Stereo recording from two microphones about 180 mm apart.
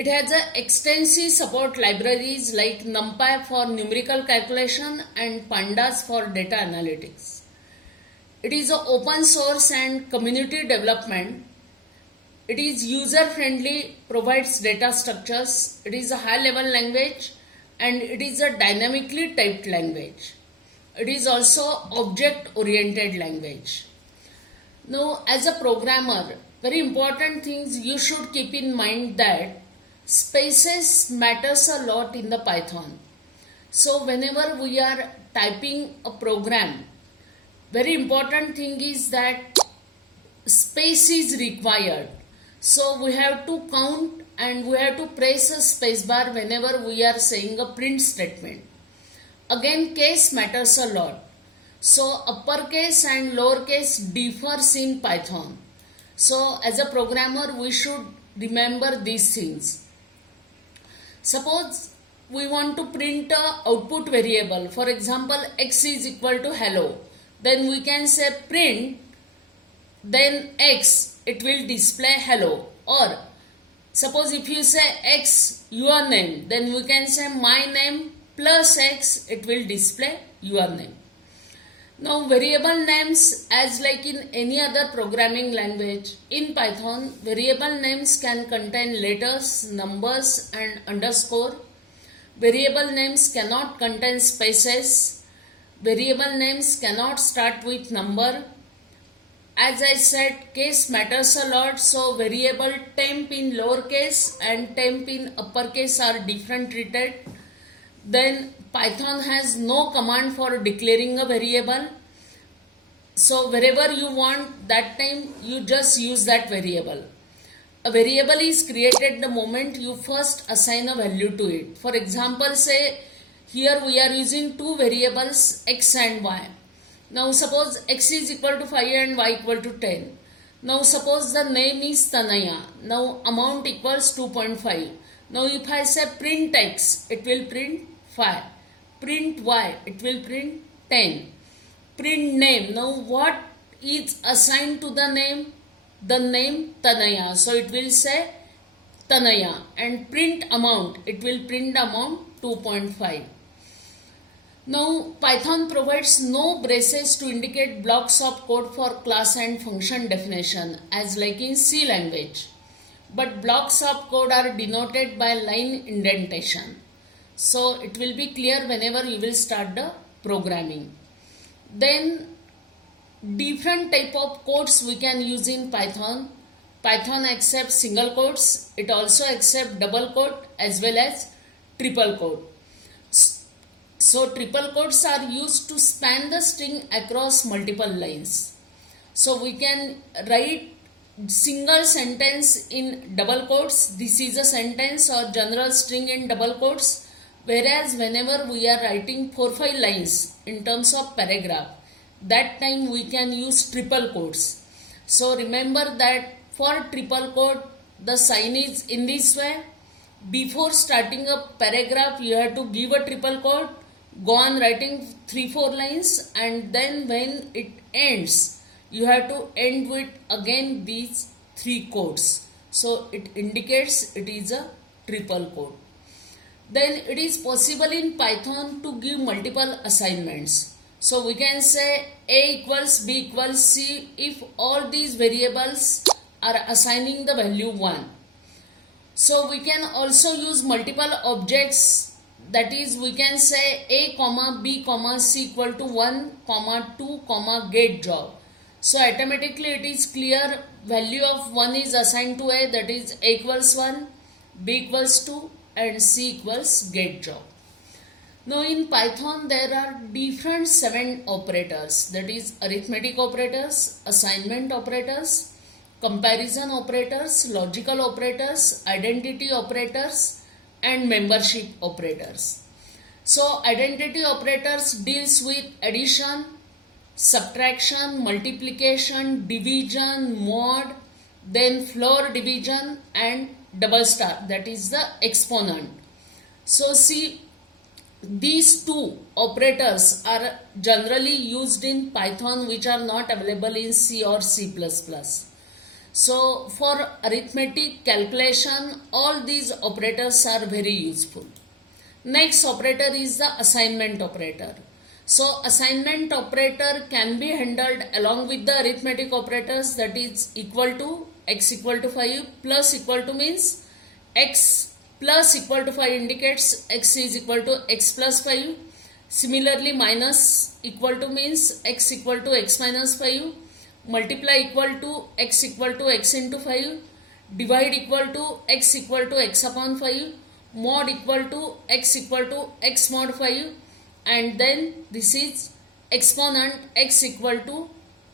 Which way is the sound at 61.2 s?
65° left (ahead or behind).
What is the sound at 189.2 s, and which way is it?
A woman's voice, 70° left (ahead or behind).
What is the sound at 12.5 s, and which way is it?
A woman's voice, 65° left (ahead or behind).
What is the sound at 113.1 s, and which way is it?
A woman's voice, 65° left (ahead or behind).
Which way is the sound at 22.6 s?
60° left (ahead or behind).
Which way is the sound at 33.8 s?
65° left (ahead or behind).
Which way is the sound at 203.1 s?
65° left (ahead or behind).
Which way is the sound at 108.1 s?
65° left (ahead or behind).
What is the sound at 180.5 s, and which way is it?
A woman's voice, 65° left (ahead or behind).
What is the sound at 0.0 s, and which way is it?
A woman's voice, 60° left (ahead or behind).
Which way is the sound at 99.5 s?
65° left (ahead or behind).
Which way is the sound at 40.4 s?
70° left (ahead or behind).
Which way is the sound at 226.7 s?
65° left (ahead or behind).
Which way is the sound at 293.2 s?
60° left (ahead or behind).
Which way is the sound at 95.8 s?
65° left (ahead or behind).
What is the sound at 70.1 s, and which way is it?
A woman's voice, 65° left (ahead or behind).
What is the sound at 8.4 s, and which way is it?
A woman's voice, 60° left (ahead or behind).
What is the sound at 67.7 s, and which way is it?
A woman's voice, 65° left (ahead or behind).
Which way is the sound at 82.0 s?
65° left (ahead or behind).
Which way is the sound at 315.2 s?
65° left (ahead or behind).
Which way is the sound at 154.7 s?
70° left (ahead or behind).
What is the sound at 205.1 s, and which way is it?
A woman's voice, 65° left (ahead or behind).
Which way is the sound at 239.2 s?
65° left (ahead or behind).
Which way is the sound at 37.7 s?
70° left (ahead or behind).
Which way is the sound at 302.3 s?
70° left (ahead or behind).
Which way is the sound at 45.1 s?
70° left (ahead or behind).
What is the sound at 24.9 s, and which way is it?
A woman's voice, 65° left (ahead or behind).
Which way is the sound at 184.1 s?
65° left (ahead or behind).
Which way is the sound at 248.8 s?
65° left (ahead or behind).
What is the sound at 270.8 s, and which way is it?
A woman's voice, 65° left (ahead or behind).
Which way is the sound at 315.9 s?
65° left (ahead or behind).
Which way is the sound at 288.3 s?
70° left (ahead or behind).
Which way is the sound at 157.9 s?
65° left (ahead or behind).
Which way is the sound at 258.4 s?
70° left (ahead or behind).